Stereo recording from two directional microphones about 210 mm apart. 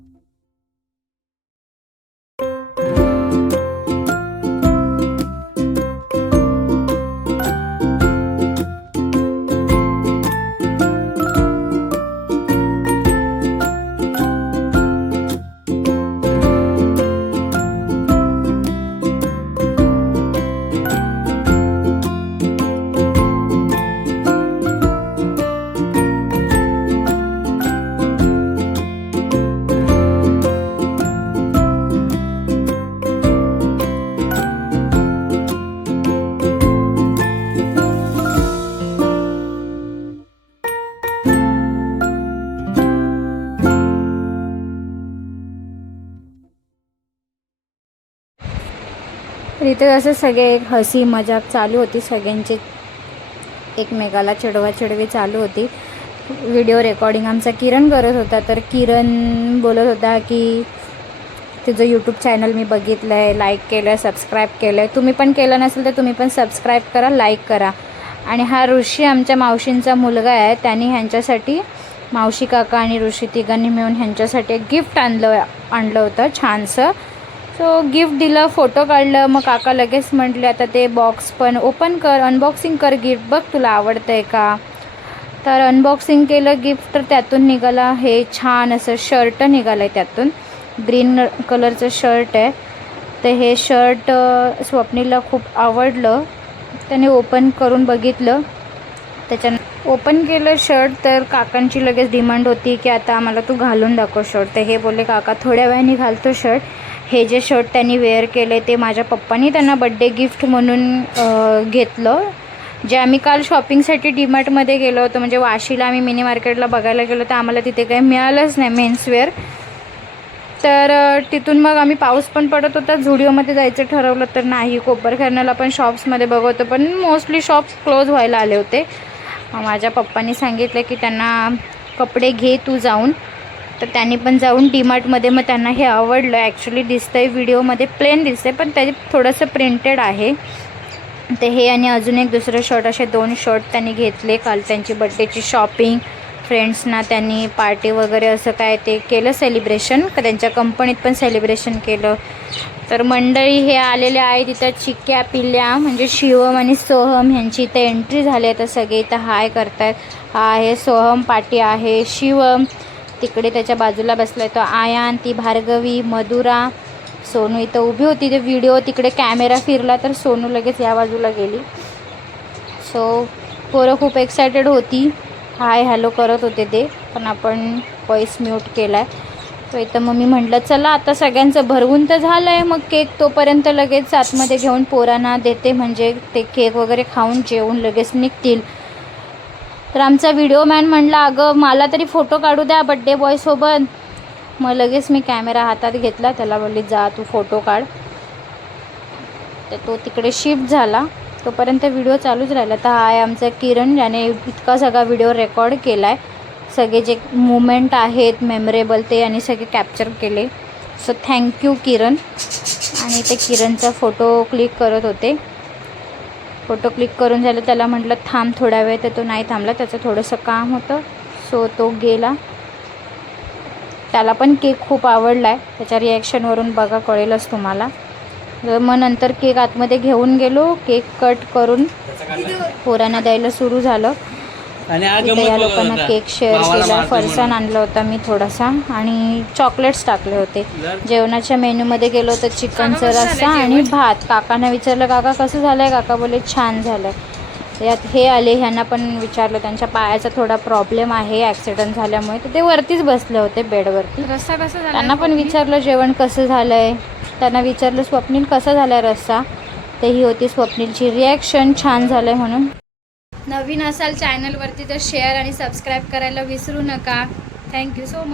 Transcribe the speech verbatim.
इथे असं सगळे हसी मजाक चालू होती, सगळ्यांची एकमेकाला चिडवा चिडवी चालू होती. व्हिडिओ रेकॉर्डिंग आमचा किरण करत होता. तर किरण बोलत होता की तुझं यूट्यूब चॅनल मी बघितलं आहे, लाईक केलं आहे, सबस्क्राईब केलं आहे, तुम्ही पण केलं नसेल तर तुम्ही पण सबस्क्राईब करा, लाईक करा. आणि हा ऋषी आमच्या मावशींचा मुलगा आहे, त्यांनी ह्यांच्यासाठी मावशी काका आणि ऋषी तिघांनी मिळून ह्यांच्यासाठी एक गिफ्ट आणलं आणलं होतं छानसं. सो गिफ्ट दिलं, फोटो काढलं. मग काका लगेच म्हटले आता ते बॉक्स पण ओपन कर, अनबॉक्सिंग कर गिफ्ट, बघ तुला आवडतं आहे का. तर अनबॉक्सिंग केलं गिफ्ट. तर त्यातून निघाला हे छान असं शर्ट निघालं आहे, त्यातून ग्रीन कलरचं शर्ट आहे. तर हे शर्ट स्वप्नीलला खूप आवडलं, त्याने ओपन करून बघितलं. त्याच्यानं ओपन केलं शर्ट. तर काकांची लगेच डिमांड होती की आता आम्हाला तू घालून दाखव शर्ट. तर हे बोलले काका थोड्या वेळाने घालतो शर्ट. हे जे शर्ट त्यांनी वेअर केले ते माझ्या पप्पांनी त्यांना बड्डे गिफ्ट म्हणून घेतलं. जे आम्ही काल शॉपिंगसाठी डीमार्टमध्ये गेलो होतो, म्हणजे वाशीला आम्ही मिनी मार्केटला बघायला गेलो, तर आम्हाला तिथे काही मिळालंच नाही मेन्सवेअर. तर तिथून मग आम्ही पाऊस पण पडत होता, झुडिओमध्ये जायचं ठरवलं तर नाही, कोपरखैरण्याला पण शॉप्समध्ये बघवतो पण मोस्टली शॉप्स क्लोज व्हायला आले होते. माझ्या पप्पांनी सांगितलं की त्यांना कपडे घे तू जाऊन. तर त्यांनी पण जाऊन डीमार्टमध्ये मग त्यांना हे आवडलं. ॲक्च्युली दिसतं आहे व्हिडिओमध्ये प्लेन दिसतं पण त्याचे थोडंसं प्रिंटेड आहे. ते हे आणि अजून एक दुसरं शर्ट, असे दोन शर्ट त्यांनी घेतले. काल त्यांची बड्डेची शॉपिंग, फ्रेंड्सना त्यांनी पार्टी वगैरे असं काय ते केलं सेलिब्रेशन, का त्यांच्या कंपनीत पण सेलिब्रेशन केलं. तर मंडळी हे आलेले आहे तिथं चिक्क्या पिल्ल्या, म्हणजे शिवम आणि सोहम ह्यांची इथं एंट्री झाली आहे. तर सगळे इथं हाय करतात. हा आहे सोहम, पाटी आहे शिवम, तिकडे त्याच्या बाजूला बसला आहे तो आयान, ती भार्गवी, मधुरा, सोनू इथं उभी होती. ते व्हिडिओ तिकडे कॅमेरा फिरला तर सोनू लगेच या बाजूला गेली. सो पोरं खूप एक्सायटेड होती, हाय हॅलो करत होते ते, पण आपण व्हॉईस म्यूट केला आहे. तो इथं मग मी म्हटलं चला आता सगळ्यांचं भरवून तर झालं आहे, मग केक तोपर्यंत लगेच आतमध्ये घेऊन पोरांना देते, म्हणजे ते केक वगैरे खाऊन जेवून लगेच निघतील. तर आमचा व्हिडिओ मॅन म्हटला अगं मला तरी फोटो काढू द्या बड्डे बॉयसोबत. मग लगेच मी कॅमेरा हातात घेतला, त्याला बोलली जा तू फोटो काढ. तर तो तिकडे शिफ्ट झाला, तोपर्यंत व्हिडिओ चालूच राहिला. तर हा आहे आमचा किरण, ज्याने इतका सगळा व्हिडिओ रेकॉर्ड केला आहे, सगळे जे मुमेंट आहेत मेमरेबल ते आणि सगळे कॅप्चर केले. सो थँक्यू किरण. आणि ते किरणचा फोटो क्लिक करत होते. फोटो क्लिक करून झालं, त्याला म्हटलं थांब थोडा वेळ, तर तो नाही थांबला, त्याचं थोडंसं काम होतं. सो तो गेला. त्याला पण केक खूप आवडला आहे, त्याच्या रिॲक्शनवरून बघा कळेलच तुम्हाला. मग नंतर केक आतमध्ये घेऊन गेलो, केक कट करून पोरांना द्यायला सुरू झालं. या लोकांना केक शेअर केला, फरसाण आणलं होता मी थोडासा आणि चॉकलेट्स टाकले होते. जेवणाच्या मेन्यूमध्ये गेलो तर चिकनचा रस्सा आणि भात. काकांना विचारलं काका कसं झालं आहे, काका बोले छान झालं आहे. यात हे आले, ह्यांना पण विचारलं, त्यांच्या पायाचा थोडा प्रॉब्लेम आहे ॲक्सिडेंट झाल्यामुळे, तर ते वरतीच बसले होते बेडवरती. रस्सा कसं झाला त्यांना पण विचारलं, जेवण कसं झालं आहे त्यांना विचारलं, स्वप्नील कसा झाला आहे रस्सा. तर ही होती स्वप्नीलची रिॲक्शन, छान झालं आहे म्हणून. नवीन असाल चॅनलवरती तर शेअर आणि सबस्क्राईब करायला विसरू नका. Thank you so much.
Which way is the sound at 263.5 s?
Centre (ahead or behind).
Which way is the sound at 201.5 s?
5° left (ahead or behind).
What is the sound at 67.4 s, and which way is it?
Speech, 5° left (ahead or behind).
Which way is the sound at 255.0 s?
Centre (ahead or behind).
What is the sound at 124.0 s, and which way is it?
A woman's voice, 5° left (ahead or behind).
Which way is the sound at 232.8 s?
Centre (ahead or behind).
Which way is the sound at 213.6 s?
Centre (ahead or behind).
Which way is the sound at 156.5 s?
10° left (ahead or behind).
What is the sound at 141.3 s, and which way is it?
A woman's voice, 5° left (ahead or behind).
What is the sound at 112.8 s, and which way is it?
A woman's voice, centre (ahead or behind).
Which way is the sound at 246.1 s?
Centre (ahead or behind).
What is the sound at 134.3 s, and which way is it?
A woman's voice, 5° left (ahead or behind).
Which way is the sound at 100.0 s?
10° left (ahead or behind).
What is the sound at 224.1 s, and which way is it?
A woman's voice, 5° left (ahead or behind).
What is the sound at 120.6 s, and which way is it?
A woman's voice, 5° left (ahead or behind).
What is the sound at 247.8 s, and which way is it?
A woman's voice, centre (ahead or behind).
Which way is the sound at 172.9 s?
Centre (ahead or behind).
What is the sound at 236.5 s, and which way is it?
A woman's voice, 15° left (ahead or behind).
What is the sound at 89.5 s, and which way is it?
Speech, 5° left (ahead or behind).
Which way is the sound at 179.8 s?
5° right (ahead or behind).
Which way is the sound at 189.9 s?
Centre (ahead or behind).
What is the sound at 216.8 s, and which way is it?
A woman's voice, centre (ahead or behind).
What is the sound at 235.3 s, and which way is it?
A woman's voice, centre (ahead or behind).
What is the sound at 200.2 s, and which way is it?
A woman's voice, centre (ahead or behind).